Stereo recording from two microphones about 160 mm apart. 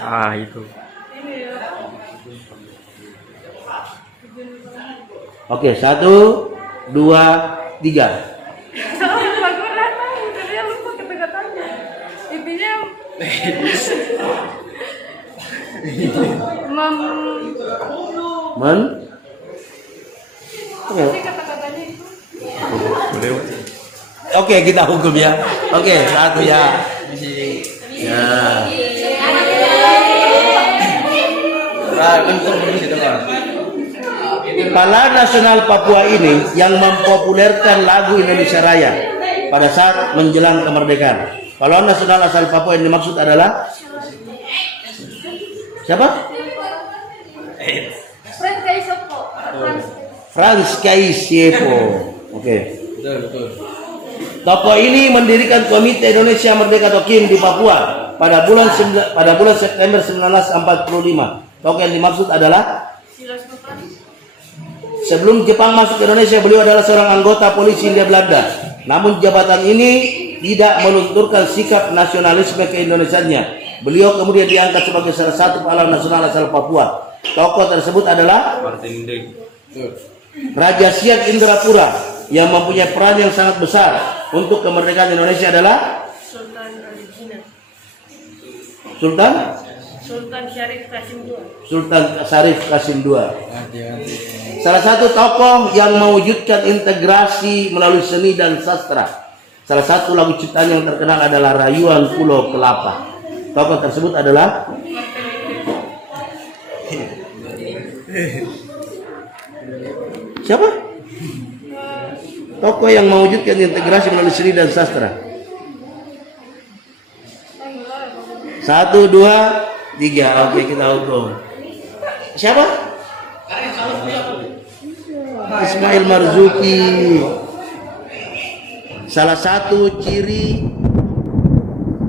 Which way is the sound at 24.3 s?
40° right (ahead or behind).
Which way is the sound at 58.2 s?
40° right (ahead or behind).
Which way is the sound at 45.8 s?
50° right (ahead or behind).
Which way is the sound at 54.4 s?
45° right (ahead or behind).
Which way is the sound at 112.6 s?
50° right (ahead or behind).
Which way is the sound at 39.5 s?
45° right (ahead or behind).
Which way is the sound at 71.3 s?
40° right (ahead or behind).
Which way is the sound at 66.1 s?
40° right (ahead or behind).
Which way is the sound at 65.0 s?
40° right (ahead or behind).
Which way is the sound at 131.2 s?
5° left (ahead or behind).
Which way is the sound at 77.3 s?
45° right (ahead or behind).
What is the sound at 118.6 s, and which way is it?
A man's voice, 50° right (ahead or behind).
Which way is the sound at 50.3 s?
45° right (ahead or behind).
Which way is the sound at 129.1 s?
50° right (ahead or behind).